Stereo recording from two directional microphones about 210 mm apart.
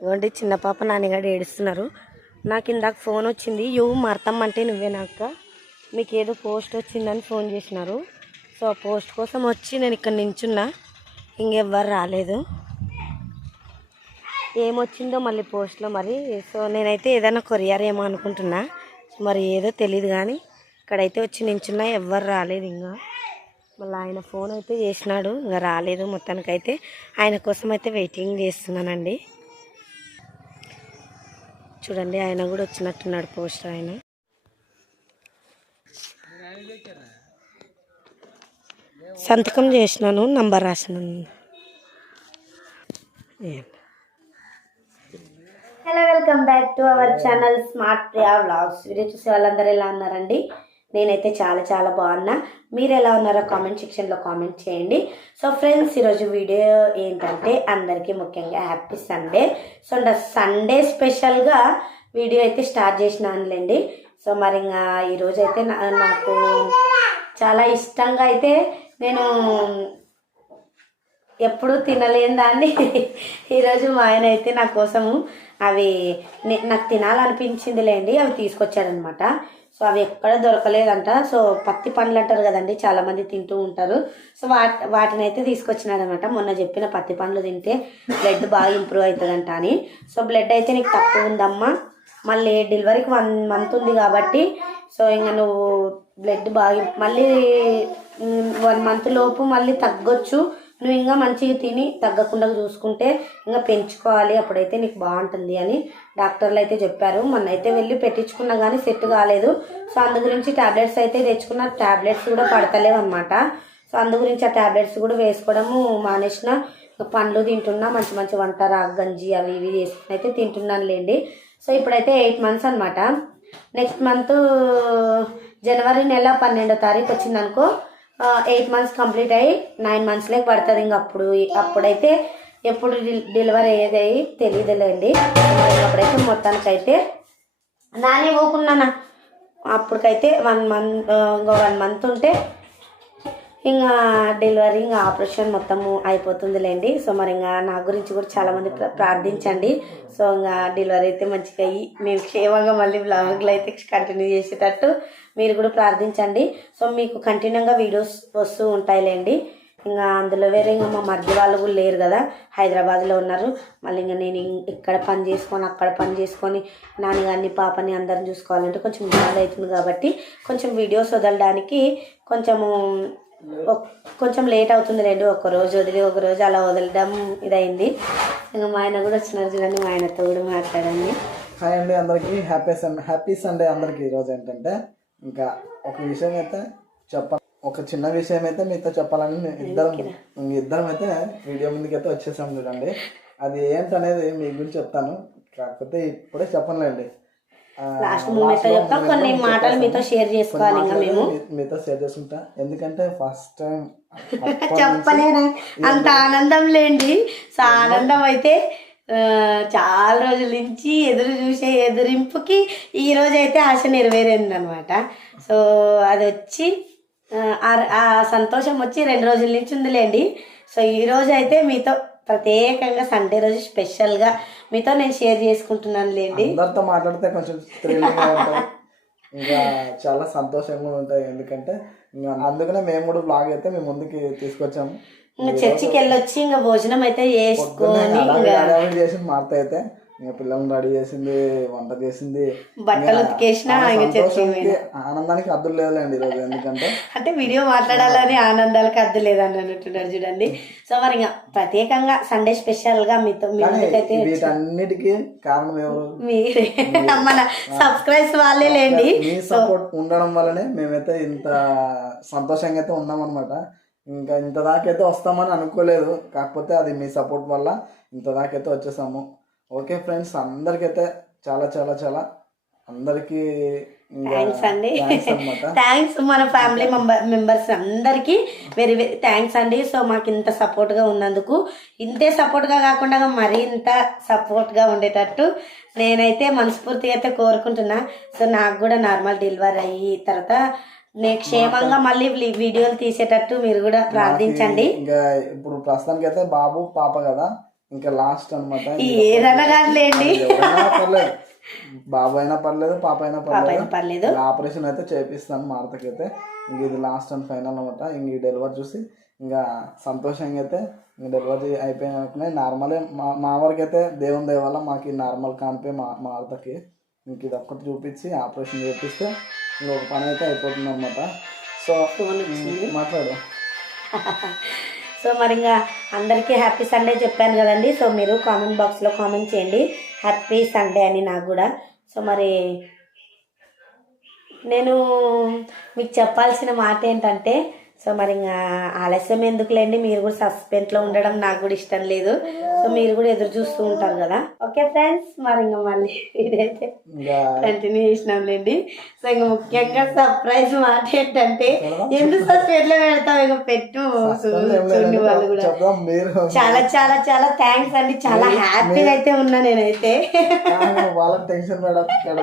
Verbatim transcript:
ఇదిగోండి చిన్న పాప నాన్నగారు ఏడుస్తున్నారు. నాకు ఇందాక ఫోన్ వచ్చింది, యూ మర్తమ్మంటే నువ్వేనాక మీకు ఏదో పోస్ట్ వచ్చిందని ఫోన్ చేసినారు. సో ఆ పోస్ట్ కోసం వచ్చి నేను ఇక్కడ నించున్నా, ఇంకెవ్వరు రాలేదు. ఏమొచ్చిందో మళ్ళీ పోస్ట్లో మరి. సో నేనైతే ఏదైనా కొరియర్ ఏమో అనుకుంటున్నా, మరి ఏదో తెలియదు. కానీ ఇక్కడైతే వచ్చి నించున్నా, ఎవ్వరు రాలేదు. ఇంకా మళ్ళీ ఆయన ఫోన్ అయితే చేసినాడు, ఇంకా రాలేదు. మొత్తానికైతే ఆయన కోసం అయితే వెయిటింగ్ చేస్తున్నానండి. చూడండి ఆయన కూడా వచ్చినట్టున్నాడు పోస్టర్. ఆయన సంతకం చేసినాను, number రాసినాను. Hello, welcome back to our channel smart Priya vlogs. Video చూసే వాళ్ళందరూ ఎలా ఉన్నారండి? నేనైతే చాలా చాలా బాగున్నా. మీరు ఎలా ఉన్నారో కామెంట్ సెక్షన్లో కామెంట్ చేయండి. సో ఫ్రెండ్స్, ఈరోజు వీడియో ఏంటంటే అందరికీ ముఖ్యంగా హ్యాపీ సండే. సో సండే స్పెషల్గా వీడియో అయితే స్టార్ట్ చేసినానులేండి. సో మరి ఇంకా ఈరోజు అయితే నాకు చాలా ఇష్టంగా అయితే నేను ఎప్పుడు తినలేని దాన్ని ఈరోజు మా ఆయన అయితే నా కోసము అవి నాకు తినాలనిపించిందిలేండి, అవి తీసుకొచ్చాడనమాట. సో అవి ఎక్కడ దొరకలేదంట. సో పత్తి పండ్లు అంటారు కదండి, చాలామంది తింటూ ఉంటారు. సో వాటి వాటిని అయితే తీసుకొచ్చినాడు అనమాట. మొన్న చెప్పిన పత్తి పండ్లు తింటే బ్లడ్ బాగా ఇంప్రూవ్ అవుతుందంట అని. సో బ్లడ్ అయితే నీకు తక్కువ ఉందమ్మా, మళ్ళీ డెలివరీకి వన్ మంత్ ఉంది కాబట్టి సో ఇంకా నువ్వు బ్లడ్ బాగా మళ్ళీ వన్ మంత్ లోపు మళ్ళీ తగ్గొచ్చు. నువ్వు ఇంకా మంచిగా తిని తగ్గకుండా చూసుకుంటే ఇంకా పెంచుకోవాలి, అప్పుడైతే నీకు బాగుంటుంది అని డాక్టర్లు అయితే చెప్పారు. మొన్న అయితే వెళ్ళి పెట్టించుకున్నా కానీ సెట్ కాలేదు. సో అందు గురించి ట్యాబ్లెట్స్ అయితే తెచ్చుకున్న, ట్యాబ్లెట్స్ కూడా పడతలేవు అనమాట. సో అందు గురించి ఆ ట్యాబ్లెట్స్ కూడా వేసుకోవడము మానేసిన. పండ్లు తింటున్నా, మంచి మంచి వంట రాగి గంజి అవి ఇవి చేసుకుని అయితే తింటున్నాను లేండి. సో ఇప్పుడైతే ఎయిట్ మంత్స్ అనమాట. నెక్స్ట్ మంత్ జనవరి నెల పన్నెండో తారీఖు వచ్చిందనుకో, ఎయిట్ మంత్స్ కంప్లీట్ అయ్యి నైన్ మంత్స్లోకి పడుతుంది. ఇంక అప్పుడు అప్పుడైతే ఎప్పుడు డెలివరీ ఏదయ్యి తెలియదులేండి. అప్పుడైతే మొత్తానికైతే నానే పోకున్నానా, అప్పటికైతే వన్ మంత్ ఇంకా వన్ మంత్ ఉంటే ఇంకా డెలివరీ ఇంకా ఆపరేషన్ మొత్తము అయిపోతుందిలేండి. సో మరి ఇంకా నా గురించి కూడా చాలామంది ప్రార్థించండి. సో ఇంకా డెలివరీ అయితే మంచిగా అయ్యి మేము క్షేమంగా మళ్ళీ వ్లాగ్లు అయితే కంటిన్యూ చేసేటట్టు మీరు కూడా ప్రార్థించండి. సో మీకు కంటిన్యూగా వీడియోస్ వస్తూ ఉంటాయిలేండి. ఇంకా అందులో వేరే ఇంకా మా మధ్య వాళ్ళు కూడా లేరు కదా, హైదరాబాద్లో ఉన్నారు. మళ్ళీ ఇంకా నేను ఇక్కడ పని చేసుకొని అక్కడ పని చేసుకొని నాన్నగారిని పాపని అందరిని చూసుకోవాలంటే కొంచెం ఇబ్బంది అవుతుంది. కాబట్టి కొంచెం వీడియోస్ వదలడానికి కొంచెము కొంచెం లేట్ అవుతుంది లేండి. ఒక్కరోజు వదిలి ఒకరోజు అలా వదలడం ఇదైంది. ఇంకా మా ఆయన కూడా వచ్చినారు చూడండి, మా ఆయనతో కూడా మాట్లాడండి. హాయ్ అండి అందరికీ, హ్యాపీ సండే. హ్యాపీ సండే అందరికీ. ఈరోజు ఏంటంటే ఇంకా ఒక విషయం అయితే చెప్ప ఒక చిన్న విషయం అయితే మీతో చెప్పాలని ఇద్దరం ఇద్దరం అయితే వీడియో ముందుకైతే వచ్చేసాం చూడండి. అది ఏంటనేది మీ గురించి చెప్తాను, కాకపోతే ఇప్పుడే చెప్పనులేండి. లాస్ట్ మూమెంట్ లో చెప్తాం. కొన్ని మాటలు మీతో షేర్ చేసుకోవాలి. ఇంకా మేము మీతో షేర్ చేసుకుంటా, ఎందుకంటే ఫస్ట్ టైం చెప్పలేనా అంత ఆనందం లేండి. సో ఆనందం అయితే చాలా రోజుల నుంచి ఎదురు చూసే ఎదురింపుకి ఈ రోజు అయితే ఆశ నెరవేరింది అనమాట. సో అది వచ్చి ఆ సంతోషం వచ్చి రెండు రోజుల నుంచి ఉందిలేండి. సో ఈ రోజు అయితే మీతో ప్రత్యేకంగా సండే రోజు స్పెషల్గా మీతో నేను షేర్ చేసుకుంటున్నాను లేండి. అందరితో మాట్లాడితే కొంచెం థ్రిల్లింగ్గా ఉంటుంది, ఇంకా చాలా సంతోషంగా ఉంటాయి. ఎందుకంటే అందుకనే మేము కూడా బ్లాగ్ అయితే మేము ముందుకి తీసుకొచ్చాము. ఇంకా చర్చికి వెళ్ళొచ్చి ఇంకా భోజనం అయితే చేసుకొని చేసి మార్త అయితే ఇంకా పిల్లల్ని రెడీ చేసింది, వంట చేసింది, బట్టలు ఉతికేసిన ఆనందానికి అద్దు లేదులేండి ఈరోజు. ఎందుకంటే అంటే వీడియో మాట్లాడాలని ఆనందాలకు అద్దు లేదని అంటున్నారు చూడండి. సో మరి ఇంకా ప్రత్యేకంగా సండే స్పెషల్ గా మీతో వీటన్నిటికీ కారణం ఎవరు? మీరే, మన సబ్స్క్రైబ్స్ వాళ్ళే లేండి. మీ సపోర్ట్ ఉండడం వల్లనే మేమైతే ఇంత సంతోషంగా అయితే ఉన్నాం అనమాట. ఇంకా ఇంత దాకైతే వస్తామని అనుకోలేదు, కాకపోతే అది మీ సపోర్ట్ వల్ల ఇంత దాకైతే వచ్చేసాము. ఓకే ఫ్రెండ్స్, అందరికైతే చాలా చాలా చాలా అందరికి థ్యాంక్స్ అండి. థ్యాంక్స్ మన ఫ్యామిలీ మెంబర్ మెంబర్స్ అందరికి వెరీ వెరీ థ్యాంక్స్ అండి. సో మాకు ఇంత సపోర్ట్ గా ఉన్నందుకు, ఇంతే సపోర్ట్ గా కాకుండా మరీ ఇంత సపోర్ట్ గా ఉండేటట్టు నేనైతే మనస్ఫూర్తిగా అయితే కోరుకుంటున్నా. సో నాకు కూడా నార్మల్ డెలివరీ అయ్యి తర్వాత నేను క్షేమంగా మళ్ళీ వీడియోలు తీసేటట్టు మీరు కూడా ప్రార్థించండి. ఇంకా ఇప్పుడు ప్రస్తుతానికి అయితే బాబు పాప కదా, ఇంకా లాస్ట్ అనమాట. ఏదైనా కాదులేండి, పర్లేదు, బాబు అయినా పర్లేదు, పాప అయినా పర్లేదు పర్లేదు ఆపరేషన్ అయితే చేపిస్తాను మార్తకైతే. ఇంక ఇది లాస్ట్ అండ్ ఫైనల్ అనమాట. ఇంక ఈ డెలివరీ చూసి ఇంకా సంతోషంగా అయితే ఇంక డెలివరీ అయిపోయినాకనే నార్మలే మా మా వరకు అయితే దేవుని దయ వల్ల మాకు నార్మల్ కానిపోయి మా మార్తకి ఇంక ఇది ఒక్కటి చూపించి ఆపరేషన్ చేపిస్తే ఇంకొక పని అయితే అయిపోతుంది అనమాట. సో మాట్లాడు. సో మరి ఇంకా అందరికీ హ్యాపీ సండే చెప్పాను కదండి. సో మీరు కామెంట్ బాక్స్లో కామెంట్ చేయండి హ్యాపీ సండే అని నాకు కూడా. సో మరి నేను మీకు చెప్పాల్సిన మాట ఏంటంటే, సో మరి ఇంకా ఆలస్యం ఎందుకులేండి, మీరు కూడా సస్పెన్స్లో ఉండడం నాకు కూడా ఇష్టం లేదు. సో మీరు కూడా ఎదురు చూస్తూ ఉంటారు కదా. ఓకే ఫ్రెండ్స్, మరి ఇంకా మళ్ళీ ఇదైతే కంటిన్యూ చేసినాంలేండి. సో ఇంకా ముఖ్యంగా సర్ప్రైజ్ మాట ఏంటంటే, ఎందుకు సస్పెన్స్లో పెడతాం ఇంకా పెట్టు చూడండి వాళ్ళు కూడా. చాలా చాలా చాలా థ్యాంక్స్ అండి, చాలా హ్యాపీగా అయితే ఉన్నా నేనైతే.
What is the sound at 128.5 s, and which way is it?
A woman's voice, 10° right (ahead or behind).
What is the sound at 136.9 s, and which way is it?
A woman's voice, 10° right (ahead or behind).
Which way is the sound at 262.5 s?
15° right (ahead or behind).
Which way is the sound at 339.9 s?
10° right (ahead or behind).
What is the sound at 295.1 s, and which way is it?
Speech, 15° right (ahead or behind).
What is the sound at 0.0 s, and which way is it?
A woman's voice, 15° right (ahead or behind).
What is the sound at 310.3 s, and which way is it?
Speech, 10° right (ahead or behind).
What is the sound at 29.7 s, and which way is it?
Baby cry, 60° right (ahead or behind).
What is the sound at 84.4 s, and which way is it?
A woman's voice, centre (ahead or behind).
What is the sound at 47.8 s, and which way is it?
A woman's voice, 10° right (ahead or behind).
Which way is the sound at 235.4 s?
5° left (ahead or behind).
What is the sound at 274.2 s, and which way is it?
A woman's voice, 5° left (ahead or behind).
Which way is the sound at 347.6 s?
Centre (ahead or behind).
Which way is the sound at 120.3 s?
10° right (ahead or behind).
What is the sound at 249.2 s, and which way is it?
A woman's voice, centre (ahead or behind).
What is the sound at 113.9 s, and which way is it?
A woman's voice, 10° right (ahead or behind).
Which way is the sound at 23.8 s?
5° right (ahead or behind).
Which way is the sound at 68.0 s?
10° right (ahead or behind).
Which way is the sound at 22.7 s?
5° right (ahead or behind).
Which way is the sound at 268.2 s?
15° right (ahead or behind).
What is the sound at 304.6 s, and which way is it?
Speech, 15° right (ahead or behind).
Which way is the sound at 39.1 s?
10° right (ahead or behind).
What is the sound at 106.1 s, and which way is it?
A woman's voice, 5° right (ahead or behind).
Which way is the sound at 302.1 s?
15° right (ahead or behind).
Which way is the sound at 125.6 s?
10° right (ahead or behind).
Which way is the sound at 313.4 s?
15° right (ahead or behind).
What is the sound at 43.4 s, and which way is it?
Speech, centre (ahead or behind).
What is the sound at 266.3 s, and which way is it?
Speech, 15° right (ahead or behind).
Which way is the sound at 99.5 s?
5° right (ahead or behind).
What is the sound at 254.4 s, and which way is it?
Speech, 15° right (ahead or behind).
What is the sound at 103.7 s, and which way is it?
Speech, 10° right (ahead or behind).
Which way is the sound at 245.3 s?
15° right (ahead or behind).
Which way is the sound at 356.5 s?
Centre (ahead or behind).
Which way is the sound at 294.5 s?
Centre (ahead or behind).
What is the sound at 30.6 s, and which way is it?
Music, centre (ahead or behind).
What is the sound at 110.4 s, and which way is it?
Speech, 5° right (ahead or behind).